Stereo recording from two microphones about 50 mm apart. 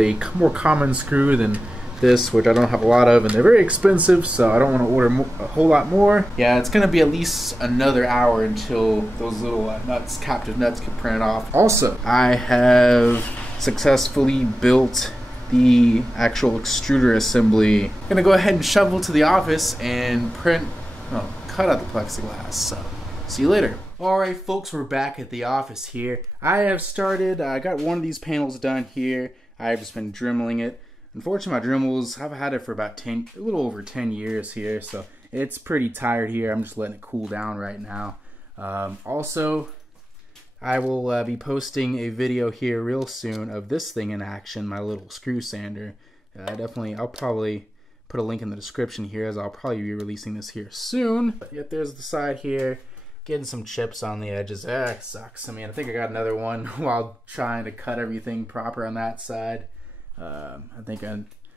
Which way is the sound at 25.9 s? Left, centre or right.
Right.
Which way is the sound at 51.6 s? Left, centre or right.
Centre.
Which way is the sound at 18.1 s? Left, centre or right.
Centre.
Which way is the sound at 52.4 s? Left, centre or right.
Centre.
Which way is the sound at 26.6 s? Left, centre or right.
Right.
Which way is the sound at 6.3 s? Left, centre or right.
Centre.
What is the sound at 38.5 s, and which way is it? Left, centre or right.
Speech, right.